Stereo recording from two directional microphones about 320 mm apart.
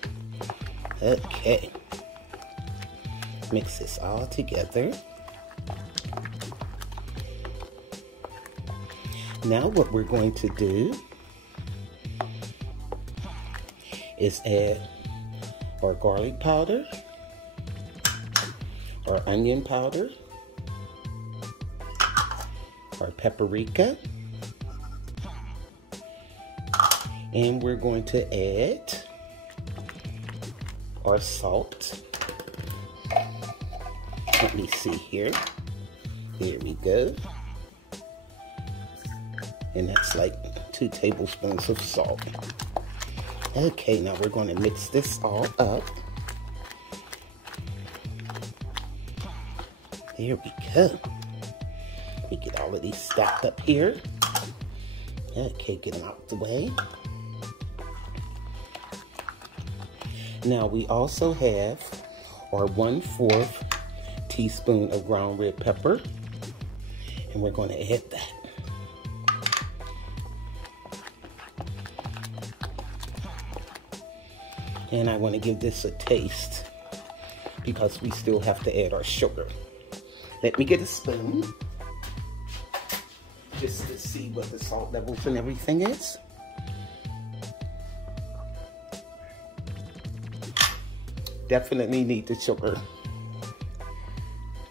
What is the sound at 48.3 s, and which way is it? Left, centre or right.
Music, centre.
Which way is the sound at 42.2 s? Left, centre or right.
Centre.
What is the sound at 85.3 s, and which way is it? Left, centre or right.
Speech, centre.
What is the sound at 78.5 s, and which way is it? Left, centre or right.
Speech, centre.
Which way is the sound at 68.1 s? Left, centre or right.
Centre.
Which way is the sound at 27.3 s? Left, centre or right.
Right.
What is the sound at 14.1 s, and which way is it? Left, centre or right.
Speech, right.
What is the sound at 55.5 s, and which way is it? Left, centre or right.
Speech, centre.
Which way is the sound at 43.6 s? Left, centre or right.
Right.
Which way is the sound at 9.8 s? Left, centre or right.
Right.